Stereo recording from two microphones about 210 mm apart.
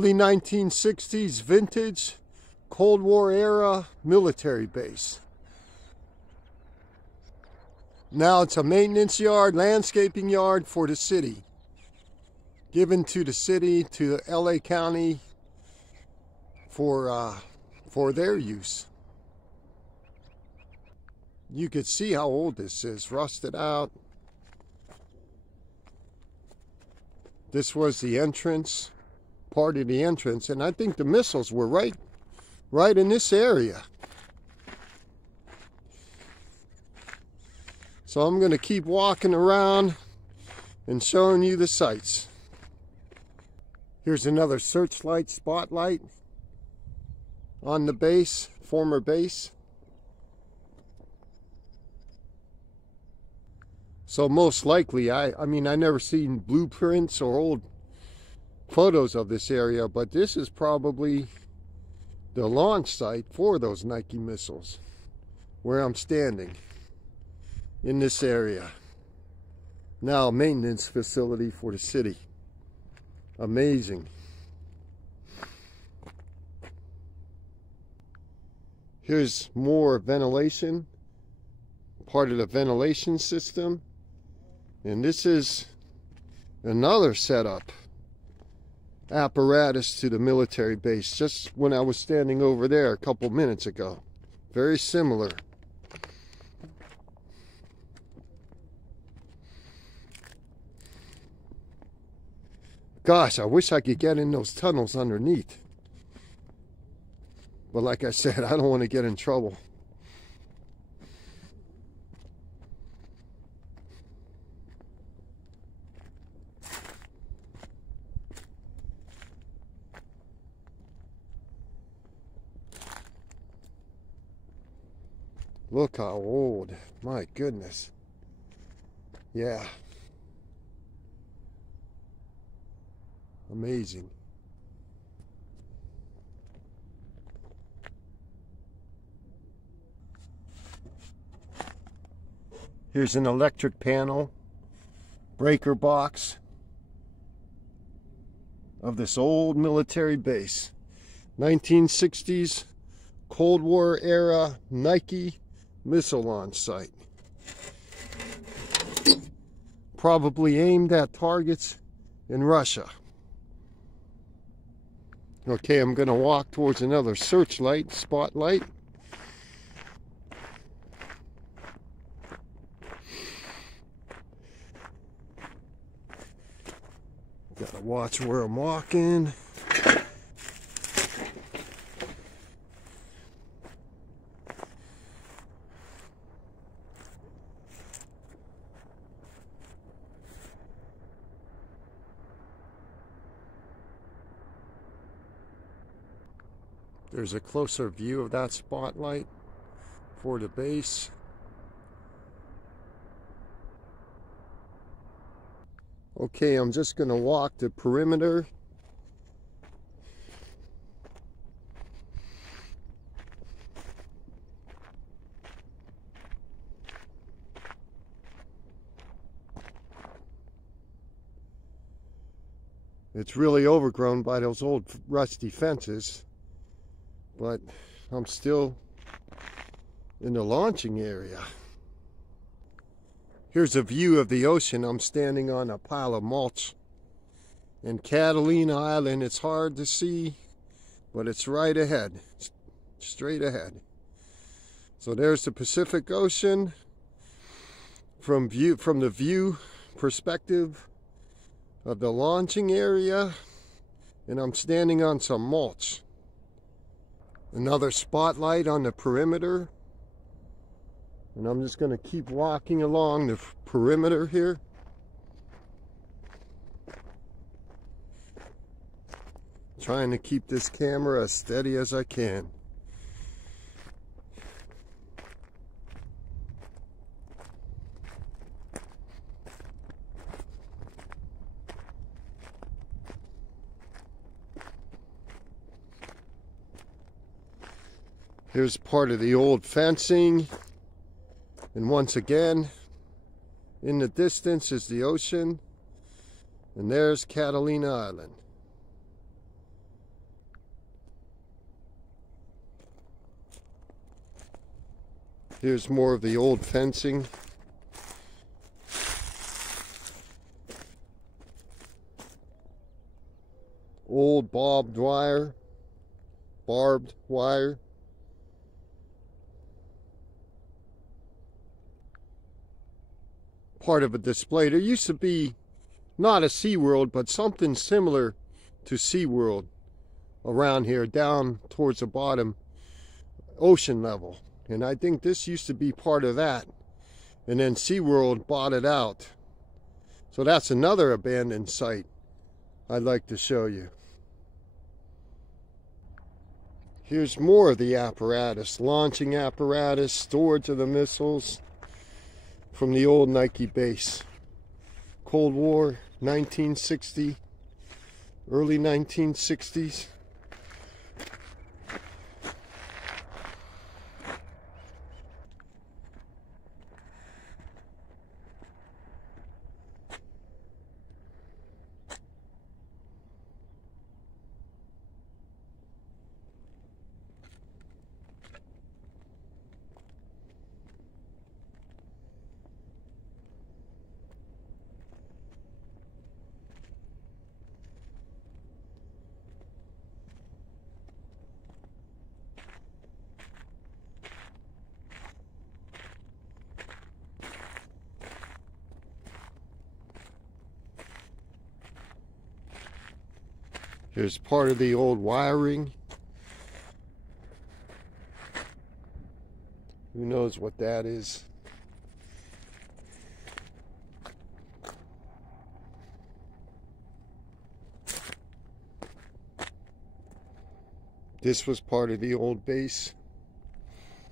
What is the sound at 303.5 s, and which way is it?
Walk, centre (ahead or behind).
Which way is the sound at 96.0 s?
5° left (ahead or behind).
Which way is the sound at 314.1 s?
5° left (ahead or behind).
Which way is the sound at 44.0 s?
5° left (ahead or behind).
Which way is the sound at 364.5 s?
35° left (ahead or behind).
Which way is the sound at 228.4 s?
5° right (ahead or behind).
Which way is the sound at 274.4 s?
5° left (ahead or behind).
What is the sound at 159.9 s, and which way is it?
Speech, centre (ahead or behind).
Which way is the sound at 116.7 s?
5° left (ahead or behind).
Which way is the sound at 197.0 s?
5° left (ahead or behind).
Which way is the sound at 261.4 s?
10° right (ahead or behind).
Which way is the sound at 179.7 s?
15° left (ahead or behind).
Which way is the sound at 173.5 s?
Centre (ahead or behind).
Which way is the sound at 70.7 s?
15° left (ahead or behind).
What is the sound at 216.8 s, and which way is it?
Walk, 5° left (ahead or behind).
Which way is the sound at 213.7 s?
Centre (ahead or behind).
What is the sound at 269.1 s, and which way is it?
Speech, centre (ahead or behind).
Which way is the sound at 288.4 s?
5° left (ahead or behind).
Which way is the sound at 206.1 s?
10° left (ahead or behind).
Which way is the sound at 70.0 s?
5° left (ahead or behind).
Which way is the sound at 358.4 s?
Centre (ahead or behind).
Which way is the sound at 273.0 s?
10° left (ahead or behind).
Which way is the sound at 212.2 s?
5° right (ahead or behind).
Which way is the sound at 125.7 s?
Centre (ahead or behind).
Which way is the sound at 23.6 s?
5° left (ahead or behind).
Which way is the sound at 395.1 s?
5° left (ahead or behind).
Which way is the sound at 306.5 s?
Centre (ahead or behind).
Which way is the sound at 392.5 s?
5° left (ahead or behind).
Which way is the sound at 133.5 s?
5° left (ahead or behind).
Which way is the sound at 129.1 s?
5° left (ahead or behind).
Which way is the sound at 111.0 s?
Centre (ahead or behind).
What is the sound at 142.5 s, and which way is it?
Speech, 5° right (ahead or behind).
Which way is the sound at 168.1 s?
Centre (ahead or behind).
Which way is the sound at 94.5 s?
Centre (ahead or behind).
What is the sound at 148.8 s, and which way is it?
Speech, 5° right (ahead or behind).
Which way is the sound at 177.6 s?
5° left (ahead or behind).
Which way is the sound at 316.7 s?
Centre (ahead or behind).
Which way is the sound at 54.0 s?
Centre (ahead or behind).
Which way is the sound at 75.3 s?
10° left (ahead or behind).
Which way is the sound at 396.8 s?
5° left (ahead or behind).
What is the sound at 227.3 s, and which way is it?
Speech, centre (ahead or behind).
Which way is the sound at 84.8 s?
5° left (ahead or behind).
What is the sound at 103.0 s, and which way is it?
Speech, 5° left (ahead or behind).